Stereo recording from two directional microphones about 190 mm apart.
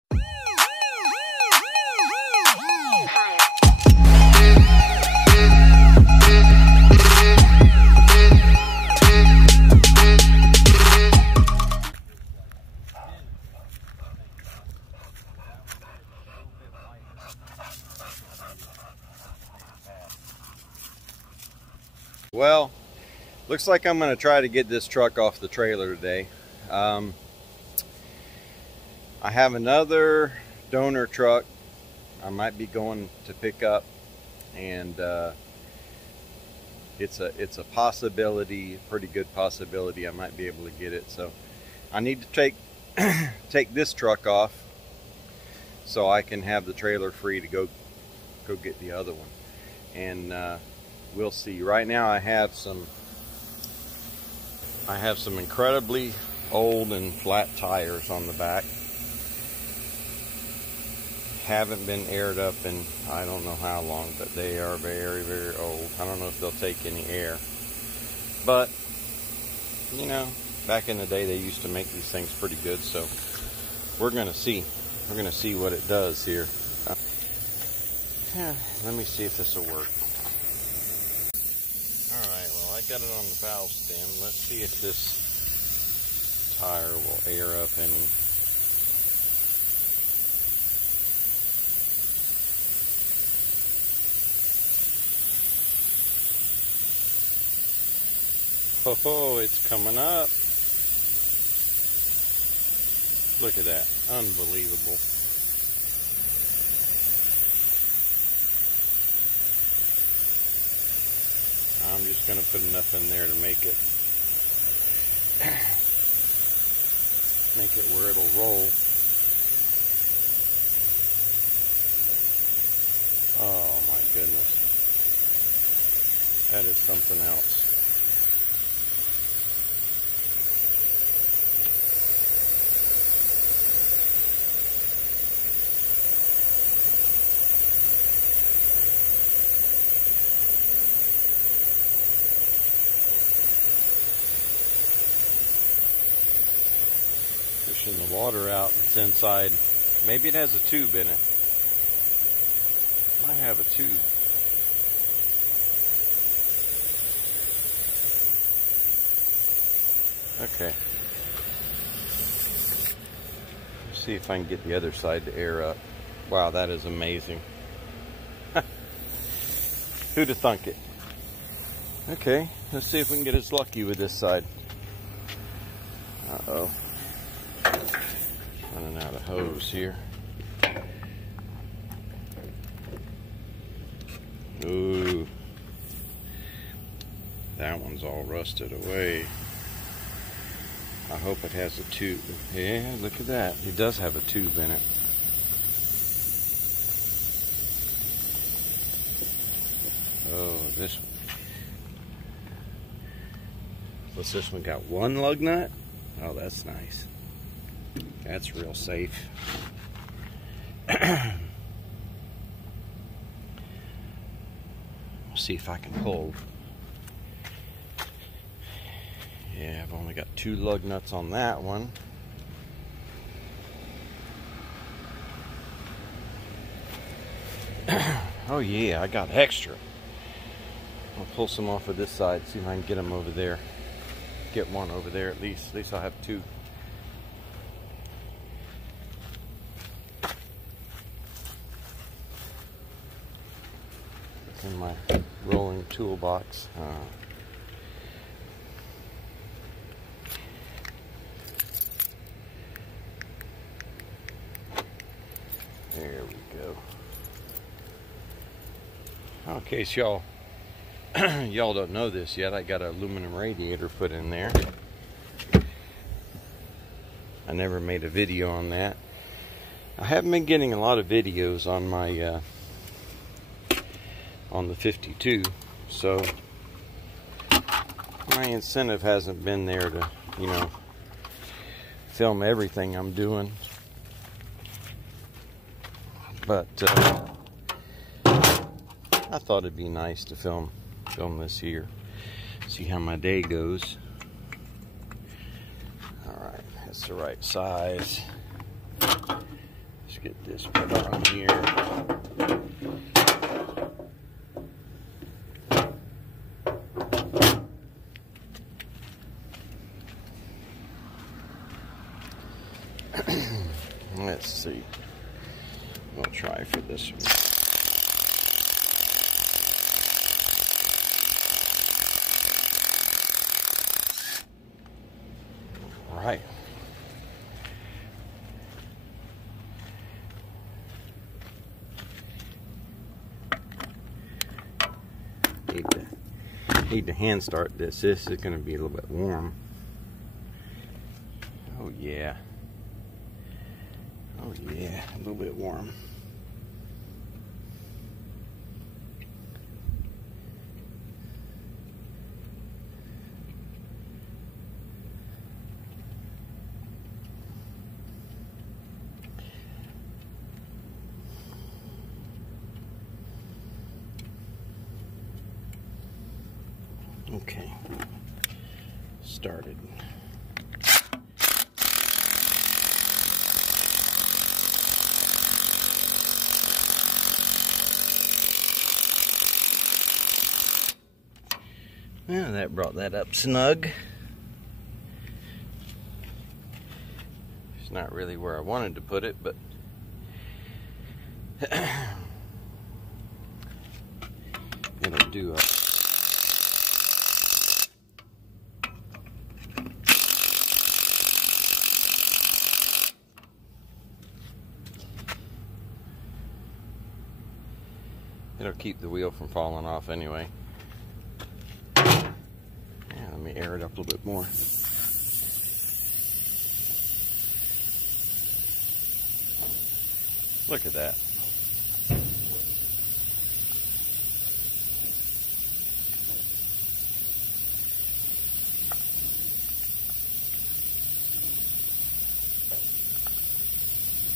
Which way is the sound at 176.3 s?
10° right (ahead or behind).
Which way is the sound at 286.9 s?
30° right (ahead or behind).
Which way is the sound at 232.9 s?
5° right (ahead or behind).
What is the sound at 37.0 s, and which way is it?
Speech, centre (ahead or behind).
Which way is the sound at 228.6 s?
Centre (ahead or behind).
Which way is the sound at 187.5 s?
Centre (ahead or behind).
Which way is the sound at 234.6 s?
Centre (ahead or behind).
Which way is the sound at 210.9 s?
10° right (ahead or behind).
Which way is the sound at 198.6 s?
10° right (ahead or behind).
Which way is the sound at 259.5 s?
Centre (ahead or behind).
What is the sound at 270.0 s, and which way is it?
Speech, 5° right (ahead or behind).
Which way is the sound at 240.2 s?
15° right (ahead or behind).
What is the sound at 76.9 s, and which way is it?
Spray, 10° right (ahead or behind).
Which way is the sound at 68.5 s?
10° left (ahead or behind).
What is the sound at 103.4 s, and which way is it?
Speech, centre (ahead or behind).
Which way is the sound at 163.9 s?
5° right (ahead or behind).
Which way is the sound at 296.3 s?
15° right (ahead or behind).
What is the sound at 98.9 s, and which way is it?
Speech, 5° right (ahead or behind).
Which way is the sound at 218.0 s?
20° right (ahead or behind).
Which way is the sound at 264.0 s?
Centre (ahead or behind).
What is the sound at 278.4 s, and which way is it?
Speech, 15° right (ahead or behind).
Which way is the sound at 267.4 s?
15° right (ahead or behind).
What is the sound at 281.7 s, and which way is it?
Speech, 10° right (ahead or behind).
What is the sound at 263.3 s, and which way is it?
Speech, 20° right (ahead or behind).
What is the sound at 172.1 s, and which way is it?
Speech, 15° right (ahead or behind).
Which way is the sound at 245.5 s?
25° right (ahead or behind).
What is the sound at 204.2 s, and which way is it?
Speech, 20° right (ahead or behind).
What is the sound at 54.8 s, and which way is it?
Speech, centre (ahead or behind).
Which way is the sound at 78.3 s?
Centre (ahead or behind).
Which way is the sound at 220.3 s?
10° right (ahead or behind).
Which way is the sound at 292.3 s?
Centre (ahead or behind).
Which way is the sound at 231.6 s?
15° left (ahead or behind).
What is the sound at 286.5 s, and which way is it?
Speech, 15° right (ahead or behind).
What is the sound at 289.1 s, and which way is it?
Speech, 25° right (ahead or behind).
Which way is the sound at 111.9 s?
Centre (ahead or behind).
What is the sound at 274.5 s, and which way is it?
Speech, 10° right (ahead or behind).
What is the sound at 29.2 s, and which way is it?
Speech, 5° left (ahead or behind).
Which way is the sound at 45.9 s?
Centre (ahead or behind).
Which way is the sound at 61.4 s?
5° left (ahead or behind).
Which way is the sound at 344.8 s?
15° right (ahead or behind).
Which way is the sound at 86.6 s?
5° right (ahead or behind).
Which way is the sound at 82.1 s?
Centre (ahead or behind).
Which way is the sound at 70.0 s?
10° left (ahead or behind).